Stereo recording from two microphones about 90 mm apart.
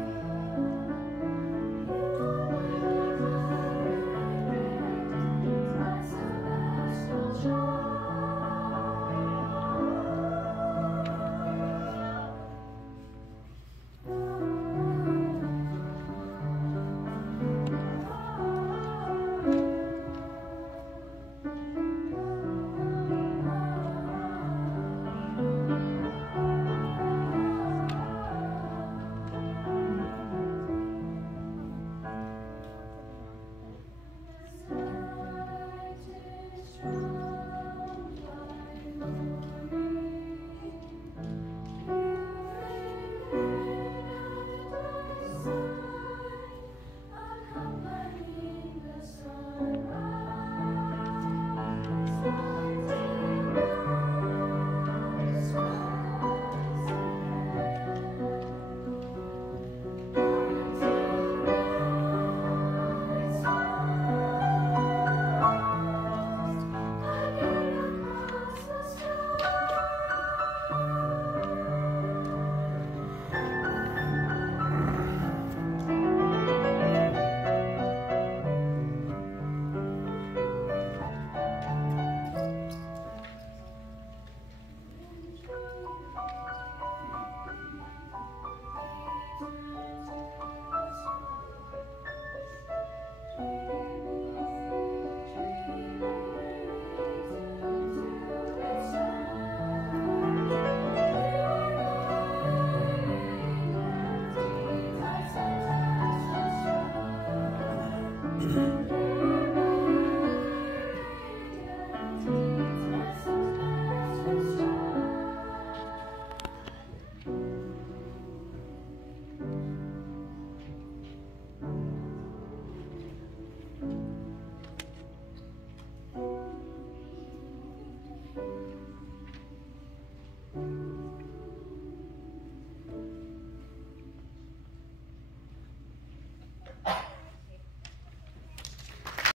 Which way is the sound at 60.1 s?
30° right (ahead or behind).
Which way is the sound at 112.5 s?
20° right (ahead or behind).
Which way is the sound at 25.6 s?
25° right (ahead or behind).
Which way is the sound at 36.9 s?
20° right (ahead or behind).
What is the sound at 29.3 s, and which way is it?
Music, 25° right (ahead or behind).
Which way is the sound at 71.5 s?
30° right (ahead or behind).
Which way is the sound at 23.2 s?
20° right (ahead or behind).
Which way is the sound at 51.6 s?
25° right (ahead or behind).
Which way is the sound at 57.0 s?
30° right (ahead or behind).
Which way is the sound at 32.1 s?
20° right (ahead or behind).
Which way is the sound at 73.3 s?
30° right (ahead or behind).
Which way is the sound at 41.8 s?
25° right (ahead or behind).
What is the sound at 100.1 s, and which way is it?
Music, 25° right (ahead or behind).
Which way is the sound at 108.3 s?
25° right (ahead or behind).